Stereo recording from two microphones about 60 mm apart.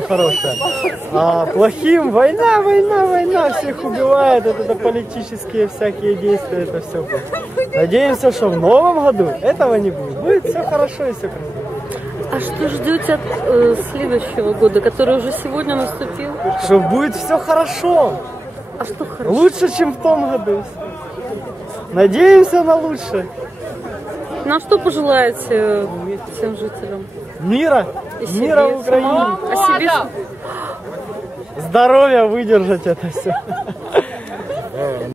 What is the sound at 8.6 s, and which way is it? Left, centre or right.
Speech, right.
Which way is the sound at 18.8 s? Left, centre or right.
Right.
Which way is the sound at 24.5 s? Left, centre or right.
Right.